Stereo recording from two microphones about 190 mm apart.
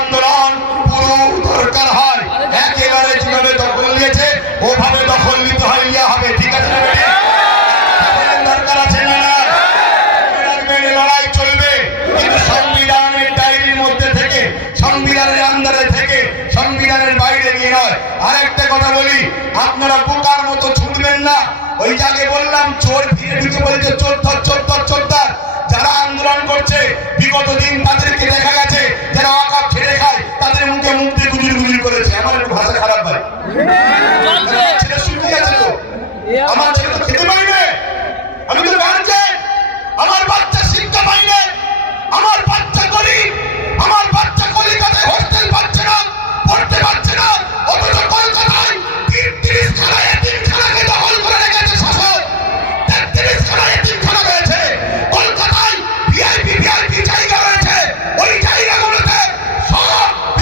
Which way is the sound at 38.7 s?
10° left (ahead or behind).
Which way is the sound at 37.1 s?
10° left (ahead or behind).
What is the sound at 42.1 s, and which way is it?
Music, 10° left (ahead or behind).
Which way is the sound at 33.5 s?
60° left (ahead or behind).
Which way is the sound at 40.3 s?
10° left (ahead or behind).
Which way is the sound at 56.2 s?
10° left (ahead or behind).